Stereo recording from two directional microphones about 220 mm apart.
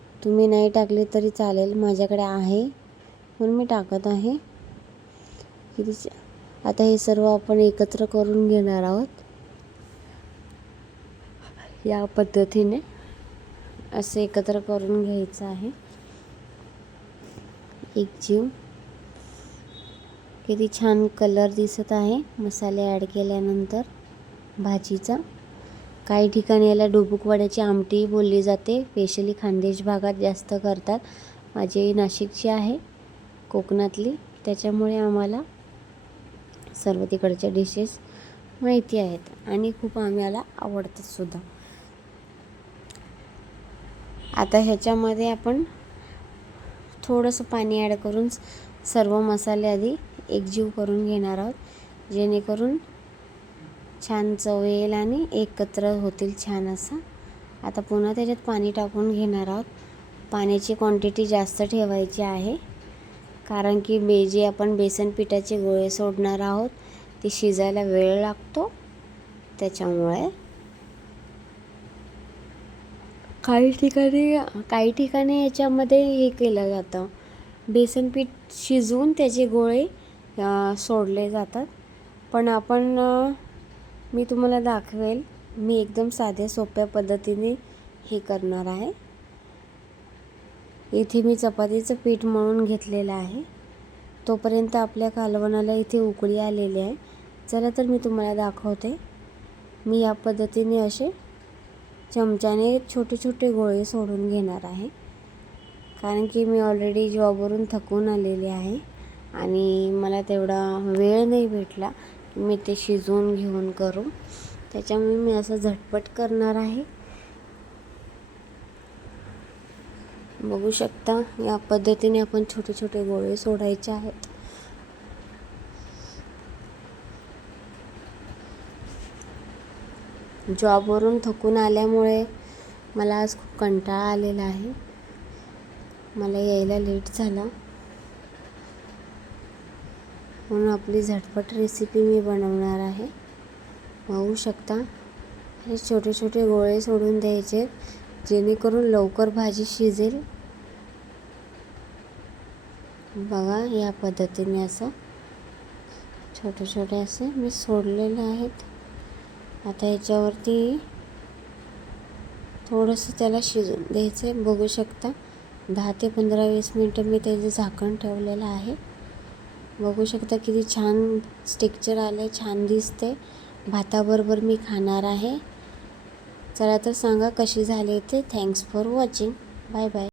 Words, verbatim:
तुम्ही नाही टाकले तरी चालेल, माझ्याकडे आहे म्हणून मी टाकत आहे. किती आता हे सर्व आपण एकत्र करून घेणार आहोत. या पद्धतीने असे एकत्र करून घ्यायचं आहे. एक जीव. किती छान कलर दिसत आहे मसाले ॲड केल्यानंतर भाजीचा. काही ठिकाणी याला डुबुक वड्याची आमटी बोलली जाते. स्पेशली खानदेश भागात जास्त करतात. माझी नाशिकची आहे, कोकणातली, त्याच्यामुळे आम्हाला सर्व तिकडच्या डिशेस माहिती आहेत आणि खूप आम्हाला आवडतात सुद्धा. आता ह्याच्यामध्ये आपण थोडंसं पाणी ॲड करून सर्व मसाले आधी एकजीव करून घेणार आहोत, जेणेकरून छान चव येईल आणि एकत्र होतील छान असं. आता पुन्हा त्याच्यात पाणी टाकून घेणार आहोत. पाण्याची क्वांटिटी जास्त ठेवायची आहे, कारण की बे जे आपण बेसन पिठाचे गोळे सोडणार आहोत ते शिजायला वेळ लागतो, त्याच्यामुळे. काही ठिकाणी काही ठिकाणी याच्यामध्ये हे केलं जातं, बेसन पीठ शिजवून त्याचे गोळे सोडले जातात. पण आपण मी तुम्हाला दाखवेल, मी एकदम साध्या सोप्या पद्धतीने हे करणार आहे. इथे मी चपातीचं पीठ मळून घेतलेलं आहे. तोपर्यंत आपल्या कालवणाला इथे उकळी आलेली आहे. चला तर मी तुम्हाला दाखवते. मी या पद्धतीने असे चमच्याने छोटे छोटे गोळे सोडून घेणार आहे, कारण की मी ऑलरेडी जॉबवरून थकून आलेले आहे आणि मला तेवढा वेळ नाही भेटला की मी ते शिजवून घेऊन करू. त्याच्यामुळे मी असं झटपट करणार आहे. बघू शकता या पद्धतीने आपण छोटे छोटे गोळे सोडायचे आहेत. जॉबवरून थकून आल्यामुळे मला आज खूप कंटाळा आलेला आहे. मला यायला लेट झाला म्हणून आपली झटपट रेसिपी मी बनवणार आहे. बघू शकता हे छोटे छोटे गोळे सोडून द्यायचे, जेणेकरून लवकर भाजी शिजेल. बघा या पद्धतीने असं छोटे छोटे असे मी सोडलेले आहेत. आता याच्यावरती थोडंसं त्याला शिजून द्यायचं आहे. बघू शकता दहा ते पंधरा वीस मिनटं मी त्याचं झाकण ठेवलेलं आहे. बघू शकता किती छान टेक्स्चर आलं, छान दिसते. भाताबरोबर मी खाणार आहे. चला तर सांगा कशी झाली ते. Thanks for watching. Bye bye.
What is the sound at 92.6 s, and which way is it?
A woman's voice, 10° right (ahead or behind).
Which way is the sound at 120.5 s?
10° right (ahead or behind).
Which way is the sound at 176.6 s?
20° right (ahead or behind).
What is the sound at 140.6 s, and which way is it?
A woman's voice, 15° right (ahead or behind).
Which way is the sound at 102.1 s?
10° right (ahead or behind).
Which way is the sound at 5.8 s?
10° right (ahead or behind).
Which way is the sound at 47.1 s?
5° right (ahead or behind).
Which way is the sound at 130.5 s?
10° right (ahead or behind).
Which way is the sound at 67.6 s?
Centre (ahead or behind).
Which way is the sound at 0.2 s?
10° right (ahead or behind).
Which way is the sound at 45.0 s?
5° right (ahead or behind).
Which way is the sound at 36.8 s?
5° right (ahead or behind).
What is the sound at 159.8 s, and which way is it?
A woman's voice, 20° right (ahead or behind).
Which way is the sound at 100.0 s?
15° right (ahead or behind).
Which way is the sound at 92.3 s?
Centre (ahead or behind).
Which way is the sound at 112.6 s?
10° right (ahead or behind).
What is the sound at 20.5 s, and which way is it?
Speech, 20° right (ahead or behind).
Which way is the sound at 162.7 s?
20° right (ahead or behind).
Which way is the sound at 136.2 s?
15° right (ahead or behind).